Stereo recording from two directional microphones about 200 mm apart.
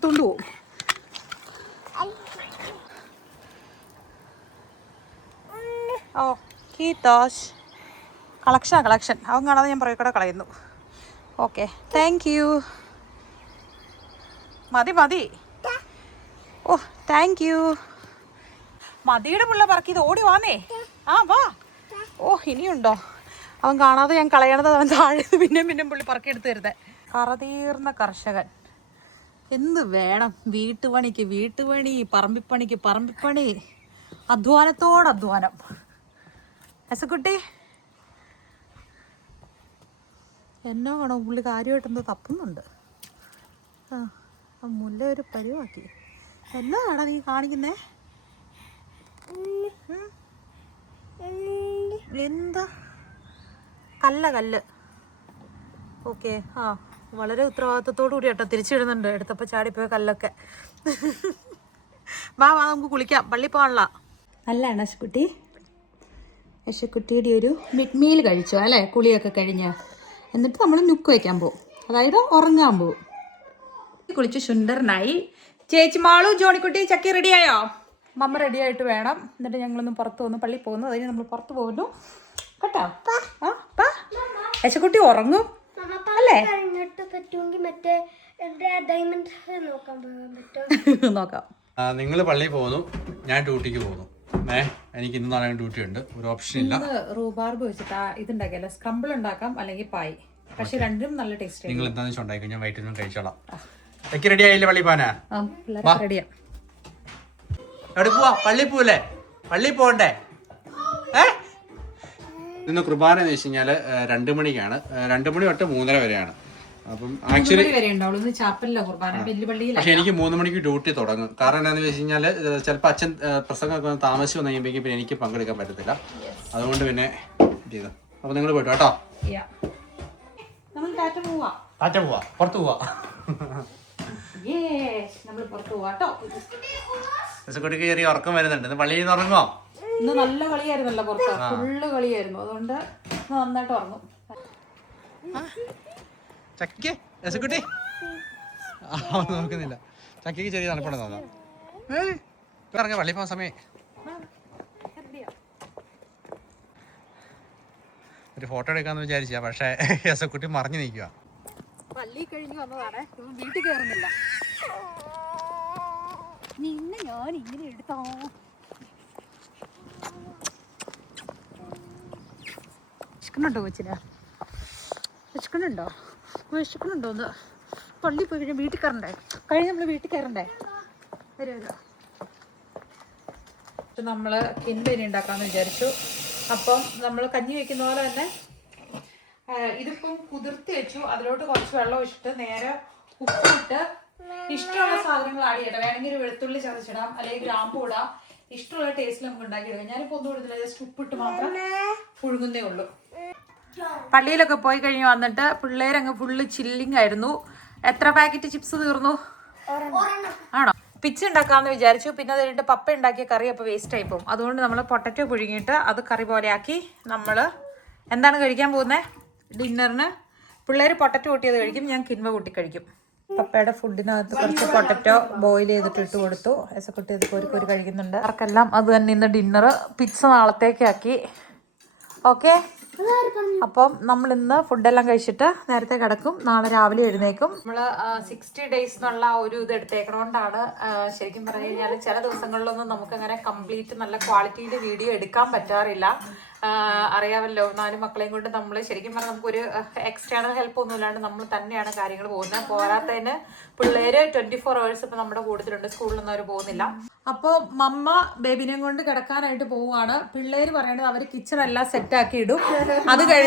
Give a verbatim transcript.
കൊണ്ട് പോകും. ഓ കീതോഷ് കളക്ഷനാണ് കളക്ഷൻ. അവൻ കാണാതെ ഞാൻ പുറകെ കൂടെ കളയുന്നു. Okay thank you. മതി മതി. ഓ താങ്ക് യു. മതിയുടെ പിള്ള പറക്കി ഇത് ഓടി വാന്നേ. ആ വാ. ഓ ഇനിയുണ്ടോ? അവൻ കാണാതെ ഞാൻ കളയണത് അവൻ താഴെ പിന്നെയും പിന്നെയും പുള്ളി പറക്കിയെടുത്ത് തരുന്നത്. കറതീർന്ന കർഷകൻ. എന്ത് വേണം? വീട്ടുപണിക്ക് വീട്ടുപണി, പറമ്പിപ്പണിക്ക് പറമ്പിപ്പണി, അധ്വാനത്തോട് അധ്വാനം. എസക്കുട്ടി എന്നോ വേണോ പുള്ളി കാര്യമായിട്ടെന്തോ തപ്പുന്നുണ്ട്. ആ മുല്ല ഒരു പരിവാക്കി. എന്നതാടാ നീ കാണിക്കുന്നേ? എന്താ? കല്ല കല്ല്. ഓക്കെ. ആ വളരെ ഉത്തരവാദിത്തത്തോടു കൂടി കേട്ടോ തിരിച്ചിടുന്നുണ്ട്. എടുത്തപ്പോൾ ചാടിപ്പോയ കല്ലൊക്കെ. വാ വാ നമുക്ക് കുളിക്കാം, പള്ളി പോകാനുള്ള. നല്ലതാണ് യശക്കുട്ടി. യശക്കുട്ടിയുടെ ഒരു മിഡ് മീൽ കഴിച്ചോ അല്ലേ? കുളിയൊക്കെ കഴിഞ്ഞ് എന്നിട്ട് നമ്മൾ നുക്ക് വയ്ക്കാൻ പോകും, അതായത് ഉറങ്ങാൻ പോകും. കുളിച്ച് സുന്ദരനായി. ചേച്ചി മാളു ജോണിക്കുട്ടി ചക്കി റെഡിയായോ? മമ്മ റെഡി ആയിട്ട് വേണം. എന്നിട്ട് ഞങ്ങളൊന്ന് പുറത്ത് പോകുന്നു, പള്ളി പോകുന്നു. അതിന് നമ്മൾ പുറത്ത് പോകുന്നു കേട്ടോ. ആ പാ യശക്കുട്ടി ഉറങ്ങും അല്ലേ? നോക്കാം. നിങ്ങൾ പള്ളിയിൽ പോകുന്നു, ഞാൻ ഡ്യൂട്ടിക്ക് പോകുന്നു. ഏ എനിക്ക് ഇന്ന് നാളെ ഡ്യൂട്ടി ഉണ്ട്. ഒരു ഓപ്ഷൻ ഇല്ല. റൂബാർബ് വെച്ചിട്ട് ഇതുണ്ടാക്കിയല്ലോ, സ്ക്രംബിൾ ഉണ്ടാക്കാം അല്ലെങ്കിൽ പായ്. പക്ഷെ രണ്ടും നല്ല ടേസ്റ്റ്. നിങ്ങൾ എന്താണെന്ന് വെച്ചാൽ ഉണ്ടാക്കി ഞാൻ വൈകിട്ടൊന്നും കഴിച്ചോളാം. റെഡി ആയില്ലേ പള്ളി പോകാനാ? റെഡിയാ. എവിടെ പോവാ? പള്ളി പോവല്ലേ? പള്ളി പോകണ്ടേ? ഏ ഇന്ന് കുർബാന എന്ന് വെച്ച് കഴിഞ്ഞാല് രണ്ടു മണിക്കാണ്. രണ്ടു മണി തൊട്ട് മൂന്നര വരെയാണ്. അപ്പം ആക്ച്വലി പക്ഷെ എനിക്ക് മൂന്ന് മണിക്ക് ഡ്യൂട്ടി തുടങ്ങും. കാരണം എന്താണെന്ന് വെച്ച് കഴിഞ്ഞാൽ ചിലപ്പോൾ അച്ഛൻ പ്രസംഗമൊക്കെ താമസിച്ച് വന്നു കഴിയുമ്പോഴേക്കും പിന്നെ എനിക്ക് പങ്കെടുക്കാൻ പറ്റത്തില്ല. അതുകൊണ്ട് പിന്നെ ചെയ്തു. അപ്പൊ നിങ്ങൾ പോയിട്ടോ കേട്ടോ. ടാറ്റ പോവാ, പുറത്ത് പോവാ. കുട്ടിക്ക് ചെറിയ ഉറക്കം വരുന്നുണ്ട്. പള്ളിയിൽ നിന്ന് ഉറങ്ങുമോ? ഇന്ന് നല്ല കളിയായിരുന്നല്ലോ, പുറത്ത് ഫുള്ള് കളിയായിരുന്നു. അതുകൊണ്ട് നന്നായിട്ട് ഉറങ്ങും. ചക്കിക്ക് യശക്കുട്ടി നോക്കുന്നില്ല. ചക്കിക്ക് ചെറിയ തണുപ്പാണ് തോന്നാം. ഇറങ്ങ പള്ളി പോകാൻ സമയം. ഒരു ഫോട്ടോ എടുക്കാന്ന് വിചാരിച്ചാ, പക്ഷെ യശക്കുട്ടി മറിഞ്ഞു നിൽക്കുക. പള്ളി കഴിഞ്ഞ് വന്നതാണ്, വീട്ടിൽ കയറുന്നില്ല. നിന്നെ ഞാൻ ഇങ്ങനെ എടുത്തോ. വിശക്കുന്നുണ്ടോ കൊച്ചിന്? വിശക്കുന്നുണ്ടോ? വിശക്കുന്നുണ്ടോന്ന്? പള്ളി പോയി കഴിഞ്ഞാൽ വീട്ടിൽ കയറണ്ടേ? കഴിഞ്ഞ് നമ്മൾ വീട്ടിൽ കയറണ്ടേ? വരുമല്ലോ. നമ്മൾ കിൻബേരി ഉണ്ടാക്കാമെന്ന് വിചാരിച്ചു. അപ്പം നമ്മൾ കഞ്ഞി വയ്ക്കുന്ന പോലെ തന്നെ ഇതിപ്പം കുതിർത്തി വെച്ചു. അതിലോട്ട് കുറച്ച് വെള്ളം ഒഴിച്ചിട്ട് നേരെ ഉപ്പിട്ട് ഇഷ്ടമുള്ള സാധനങ്ങൾ ആഡ് ചെയ്യട്ടെ. വേണമെങ്കിൽ ഒരു വെളുത്തുള്ളി ചതച്ചിടാം, അല്ലെങ്കിൽ ഗ്രാമ്പൂ ഇടാം. ഇഷ്ടമുള്ള ടേസ്റ്റിൽ നമുക്ക് ഉണ്ടാക്കിയെടുക്കാം. ഞാനിപ്പോൾ ഒന്നും കൊടുത്തില്ല, ജസ്റ്റ് ഉപ്പിട്ട് മാത്രം പുഴുങ്ങുന്നേ ഉള്ളൂ. പള്ളിയിലൊക്കെ പോയി കഴിഞ്ഞ് വന്നിട്ട് പിള്ളേരങ്ങ് ഫുള്ള് ചില്ലിങ് ആയിരുന്നു. എത്ര പാക്കറ്റ് ചിപ്സ് തീർന്നു? ആണോ? പിച്ച് ഉണ്ടാക്കാമെന്ന് വിചാരിച്ചു. പിന്നെ അത് കഴിഞ്ഞിട്ട് പപ്പ ഉണ്ടാക്കിയ കറി അപ്പോൾ വേസ്റ്റ് ആയി പോകും. അതുകൊണ്ട് നമ്മൾ പൊട്ടറ്റോ പുഴുങ്ങിയിട്ട് അത് കറി പോലെ ആക്കി നമ്മൾ എന്താണ് കഴിക്കാൻ പോകുന്നത് ഡിന്നറിന്? പിള്ളേർ പൊട്ടറ്റോ കൂട്ടിയത് കഴിക്കും, ഞാൻ കിൻവ കൂട്ടി കഴിക്കും. പപ്പയുടെ ഫുഡിനകത്ത് കുറച്ച് പൊട്ടറ്റോ ബോയിൽ ചെയ്തിട്ട് ഇട്ട് കൊടുത്തു. യശക്കുട്ടി അത് കോരി കോരി കഴിക്കുന്നുണ്ട്. അവർക്കെല്ലാം അത് തന്നെ ഇന്ന് ഡിന്നർ. പിസ്സ നാളത്തേക്കാക്കി. ഓക്കെ, അപ്പം നമ്മൾ ഇന്ന് ഫുഡെല്ലാം കഴിച്ചിട്ട് നേരത്തെ കിടക്കും. നാളെ രാവിലെ എഴുന്നേക്കും. നമ്മൾ സിക്സ്റ്റി ഡേയ്സ് എന്നുള്ള ഒരു ഇത് എടുത്തേക്കണോണ്ടാണ് ശരിക്കും പറഞ്ഞു കഴിഞ്ഞാൽ ചില ദിവസങ്ങളിലൊന്നും നമുക്കങ്ങനെ കംപ്ലീറ്റ് നല്ല ക്വാളിറ്റിയിൽ വീഡിയോ എടുക്കാൻ പറ്റാറില്ല. അറിയാമല്ലോ, നാല് മക്കളെയും കൊണ്ട് നമ്മൾ ശരിക്കും പറഞ്ഞാൽ നമുക്കൊരു എക്സ്റ്റേണൽ ഹെൽപ്പ് ഒന്നും ഇല്ലാണ്ട് നമ്മൾ തന്നെയാണ് കാര്യങ്ങൾ പോകുന്നത്. പോരാത്തതിന് പിള്ളേര് ട്വന്റി ഫോർ അവേഴ്സ് ഇപ്പം നമ്മുടെ കൂട്ടത്തിലുണ്ട്. സ്കൂളിലൊന്നും അവർ പോകുന്നില്ല. അപ്പോൾ മമ്മ ബേബിനെയും കൊണ്ട് കിടക്കാനായിട്ട് പോവുകയാണ്. പിള്ളേര് പറയണത് അവർ കിച്ചൺ എല്ലാം സെറ്റാക്കി ഇടും. അത് കഴിഞ്ഞ്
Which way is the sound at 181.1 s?
15° right (ahead or behind).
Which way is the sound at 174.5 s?
15° right (ahead or behind).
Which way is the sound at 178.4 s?
5° right (ahead or behind).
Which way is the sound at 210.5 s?
5° left (ahead or behind).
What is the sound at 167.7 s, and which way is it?
Speech, 10° left (ahead or behind).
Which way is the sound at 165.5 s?
15° left (ahead or behind).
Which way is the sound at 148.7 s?
Centre (ahead or behind).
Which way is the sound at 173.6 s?
15° right (ahead or behind).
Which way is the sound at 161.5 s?
20° left (ahead or behind).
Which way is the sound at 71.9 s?
20° left (ahead or behind).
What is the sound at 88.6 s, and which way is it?
Child singing, 55° right (ahead or behind).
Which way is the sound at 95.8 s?
Centre (ahead or behind).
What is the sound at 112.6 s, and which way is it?
Speech, centre (ahead or behind).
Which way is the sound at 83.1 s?
15° right (ahead or behind).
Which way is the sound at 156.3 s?
10° right (ahead or behind).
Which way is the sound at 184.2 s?
45° left (ahead or behind).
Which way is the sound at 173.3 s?
Centre (ahead or behind).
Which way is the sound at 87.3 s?
50° right (ahead or behind).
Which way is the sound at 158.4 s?
5° left (ahead or behind).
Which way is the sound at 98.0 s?
5° left (ahead or behind).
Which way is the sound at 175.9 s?
15° right (ahead or behind).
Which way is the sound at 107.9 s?
Centre (ahead or behind).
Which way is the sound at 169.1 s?
Centre (ahead or behind).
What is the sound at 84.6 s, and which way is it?
A woman's voice, 10° right (ahead or behind).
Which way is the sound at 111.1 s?
Centre (ahead or behind).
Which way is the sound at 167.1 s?
10° left (ahead or behind).